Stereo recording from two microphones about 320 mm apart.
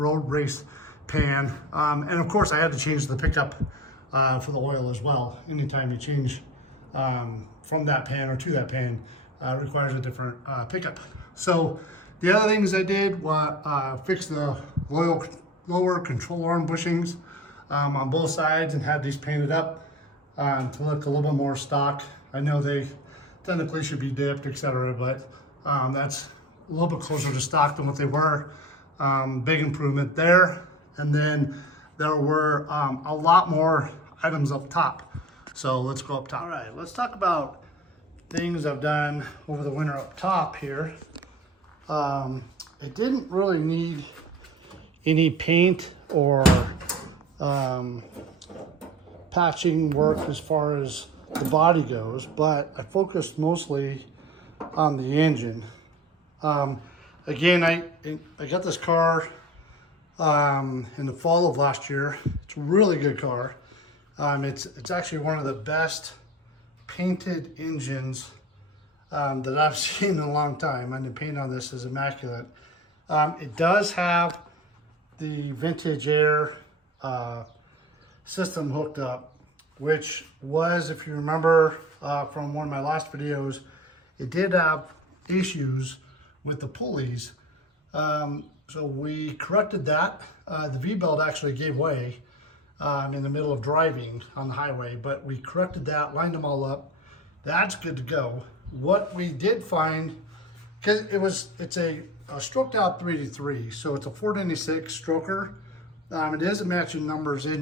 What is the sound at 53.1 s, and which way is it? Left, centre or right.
Speech, centre.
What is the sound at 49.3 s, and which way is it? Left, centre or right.
Speech, centre.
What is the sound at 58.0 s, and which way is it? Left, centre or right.
Speech, centre.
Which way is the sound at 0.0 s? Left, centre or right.
Centre.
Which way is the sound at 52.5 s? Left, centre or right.
Centre.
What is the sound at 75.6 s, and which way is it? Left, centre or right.
Speech, centre.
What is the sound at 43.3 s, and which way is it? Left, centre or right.
Speech, centre.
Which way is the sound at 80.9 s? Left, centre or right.
Centre.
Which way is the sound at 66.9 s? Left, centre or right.
Centre.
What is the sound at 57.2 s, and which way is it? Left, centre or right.
A man's voice, centre.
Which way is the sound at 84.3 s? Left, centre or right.
Centre.